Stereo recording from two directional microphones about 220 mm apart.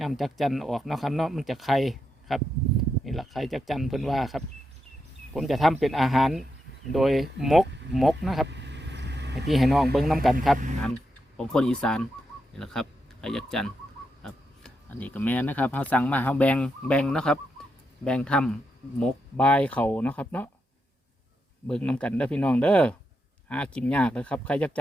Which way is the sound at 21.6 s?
5° left (ahead or behind).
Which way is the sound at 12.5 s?
Centre (ahead or behind).